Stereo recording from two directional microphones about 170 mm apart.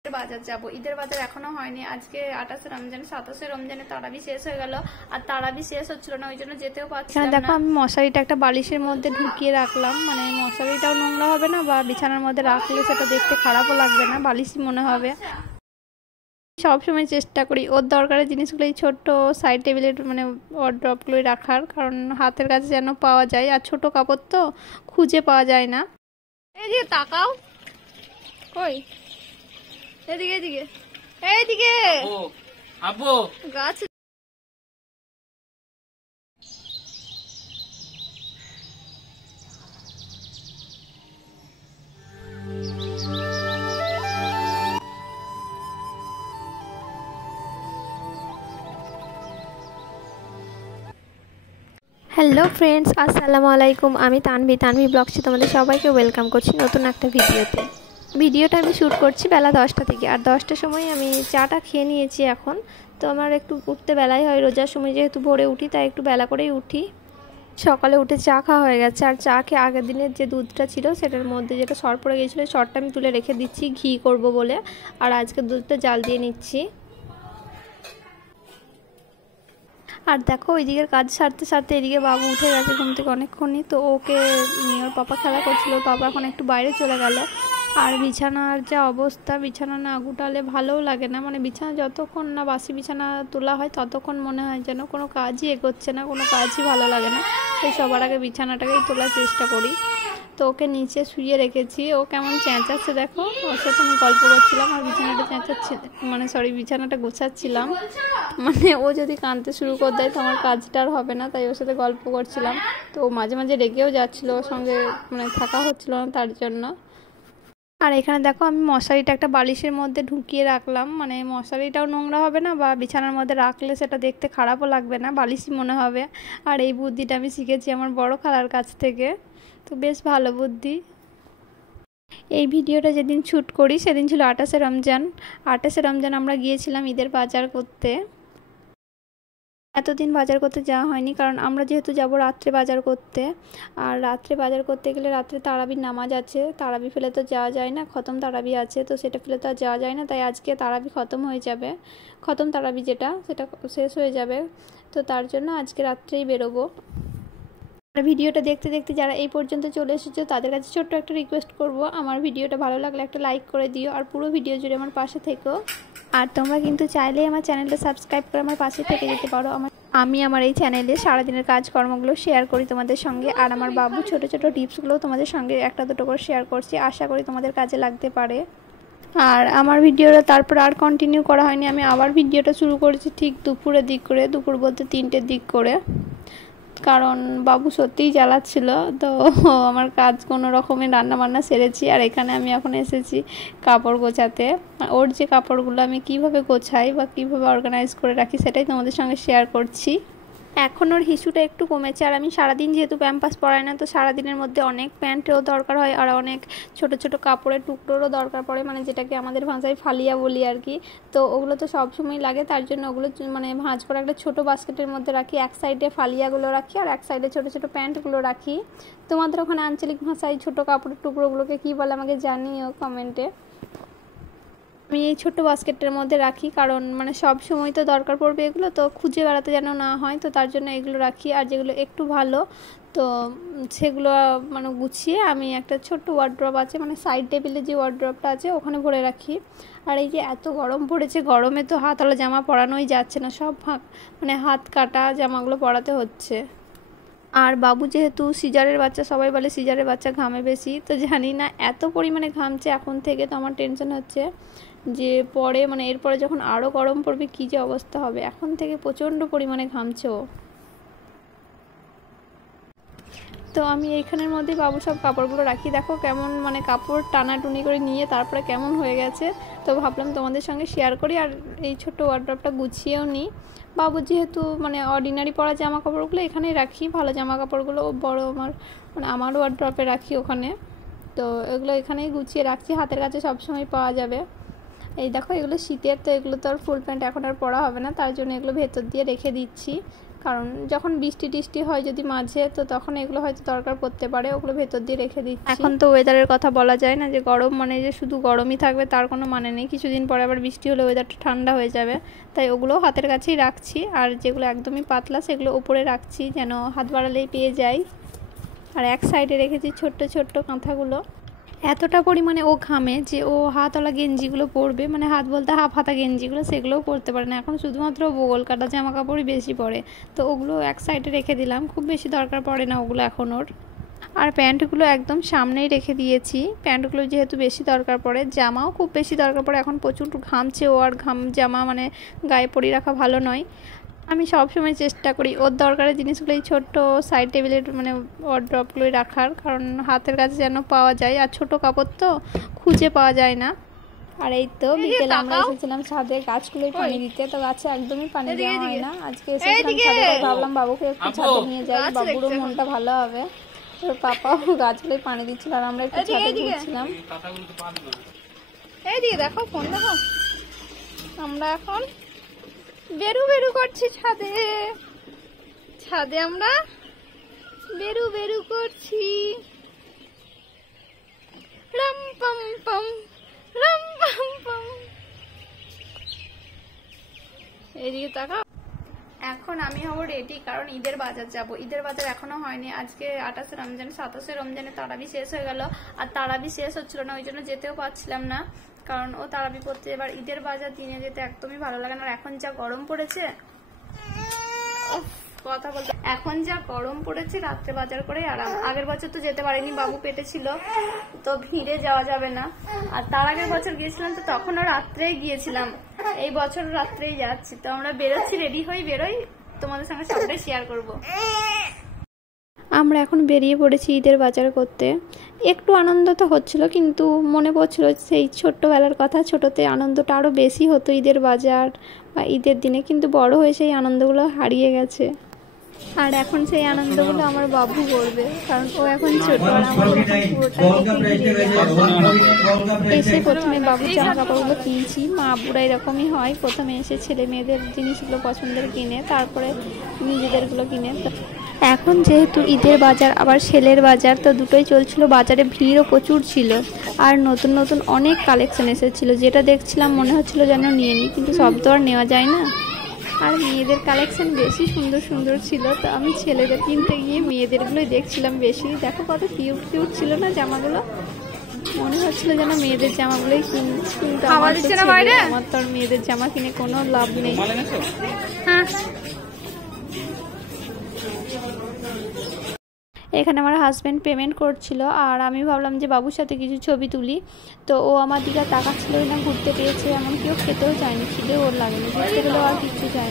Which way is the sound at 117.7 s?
60° left (ahead or behind).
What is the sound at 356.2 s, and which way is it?
A woman's voice, centre (ahead or behind).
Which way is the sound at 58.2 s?
60° left (ahead or behind).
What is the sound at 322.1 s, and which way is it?
Speech, 40° left (ahead or behind).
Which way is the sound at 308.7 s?
50° left (ahead or behind).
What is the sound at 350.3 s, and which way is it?
A woman's voice, 20° left (ahead or behind).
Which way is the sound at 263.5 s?
40° left (ahead or behind).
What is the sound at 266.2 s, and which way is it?
A woman's voice, 20° left (ahead or behind).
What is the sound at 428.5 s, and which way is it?
A woman's voice, 50° left (ahead or behind).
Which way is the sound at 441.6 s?
55° left (ahead or behind).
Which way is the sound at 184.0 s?
35° left (ahead or behind).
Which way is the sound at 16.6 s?
50° left (ahead or behind).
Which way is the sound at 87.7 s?
50° left (ahead or behind).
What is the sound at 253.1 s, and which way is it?
A woman's voice, 35° left (ahead or behind).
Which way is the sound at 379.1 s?
10° right (ahead or behind).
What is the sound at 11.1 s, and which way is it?
Speech, 60° left (ahead or behind).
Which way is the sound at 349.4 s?
Centre (ahead or behind).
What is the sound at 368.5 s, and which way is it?
Child singing, 10° left (ahead or behind).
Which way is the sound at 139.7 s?
45° left (ahead or behind).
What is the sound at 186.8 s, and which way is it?
A woman's voice, 35° left (ahead or behind).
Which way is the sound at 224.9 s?
45° left (ahead or behind).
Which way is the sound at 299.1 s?
40° left (ahead or behind).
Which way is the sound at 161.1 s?
35° left (ahead or behind).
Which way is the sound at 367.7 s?
Centre (ahead or behind).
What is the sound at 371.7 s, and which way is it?
Child singing, centre (ahead or behind).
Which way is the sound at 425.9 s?
60° left (ahead or behind).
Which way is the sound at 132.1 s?
45° left (ahead or behind).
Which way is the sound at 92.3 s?
35° left (ahead or behind).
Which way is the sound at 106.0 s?
45° left (ahead or behind).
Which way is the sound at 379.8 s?
10° right (ahead or behind).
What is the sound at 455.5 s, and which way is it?
Speech, 45° left (ahead or behind).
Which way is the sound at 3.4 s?
5° right (ahead or behind).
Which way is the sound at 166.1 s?
50° left (ahead or behind).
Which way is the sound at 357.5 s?
Centre (ahead or behind).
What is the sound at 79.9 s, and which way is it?
A woman's voice, 50° left (ahead or behind).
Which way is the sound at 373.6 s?
5° left (ahead or behind).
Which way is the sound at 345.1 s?
Centre (ahead or behind).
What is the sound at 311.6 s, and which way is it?
A woman's voice, 50° left (ahead or behind).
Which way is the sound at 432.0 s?
30° left (ahead or behind).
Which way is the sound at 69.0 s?
50° left (ahead or behind).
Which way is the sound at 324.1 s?
50° left (ahead or behind).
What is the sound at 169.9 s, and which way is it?
A woman's voice, 55° left (ahead or behind).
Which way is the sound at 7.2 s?
60° left (ahead or behind).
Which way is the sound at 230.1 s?
40° left (ahead or behind).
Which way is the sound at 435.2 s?
45° left (ahead or behind).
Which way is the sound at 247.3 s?
60° left (ahead or behind).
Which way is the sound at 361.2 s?
Centre (ahead or behind).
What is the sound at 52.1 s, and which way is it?
Speech, 70° left (ahead or behind).